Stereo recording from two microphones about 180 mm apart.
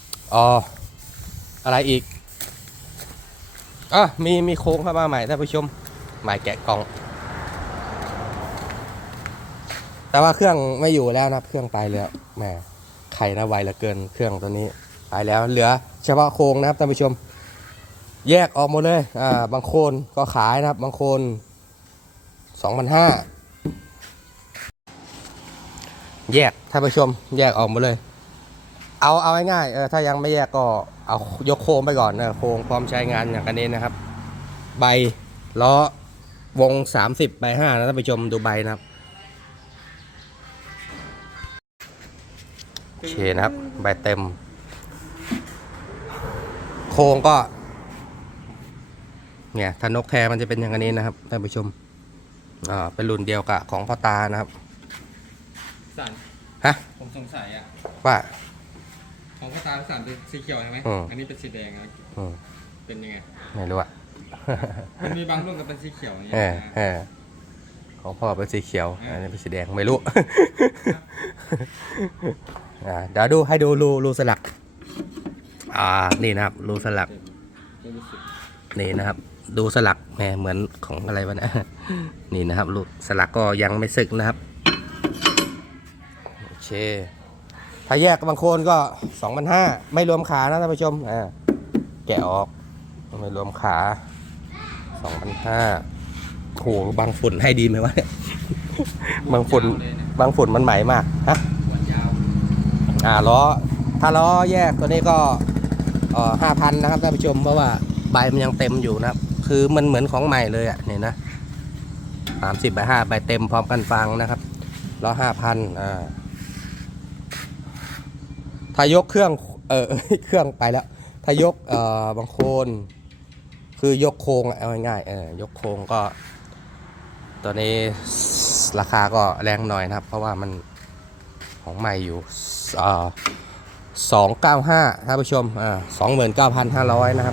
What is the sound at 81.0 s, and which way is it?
Speech, 25° left (ahead or behind).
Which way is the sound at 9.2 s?
55° right (ahead or behind).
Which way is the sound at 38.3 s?
15° left (ahead or behind).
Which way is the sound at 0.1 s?
10° left (ahead or behind).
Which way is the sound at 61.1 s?
50° left (ahead or behind).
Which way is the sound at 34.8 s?
35° left (ahead or behind).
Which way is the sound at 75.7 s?
10° left (ahead or behind).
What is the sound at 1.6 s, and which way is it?
Speech, 5° left (ahead or behind).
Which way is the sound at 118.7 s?
Centre (ahead or behind).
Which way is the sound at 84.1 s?
20° left (ahead or behind).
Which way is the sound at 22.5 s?
20° left (ahead or behind).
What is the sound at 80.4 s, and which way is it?
Speech, 35° left (ahead or behind).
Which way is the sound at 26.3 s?
10° left (ahead or behind).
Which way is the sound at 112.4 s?
10° left (ahead or behind).